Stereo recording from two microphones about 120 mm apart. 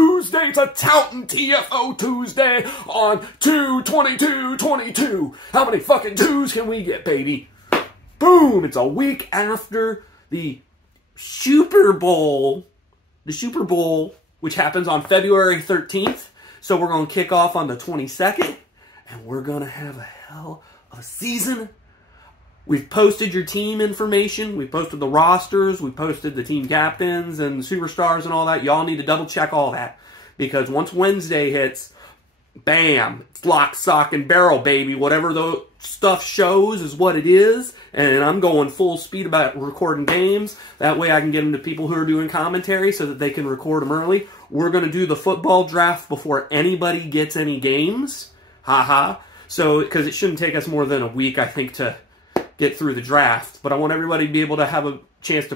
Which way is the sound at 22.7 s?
35° left (ahead or behind).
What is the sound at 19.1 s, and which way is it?
Speech, 30° left (ahead or behind).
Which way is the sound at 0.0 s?
40° left (ahead or behind).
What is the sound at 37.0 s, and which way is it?
Speech, 35° left (ahead or behind).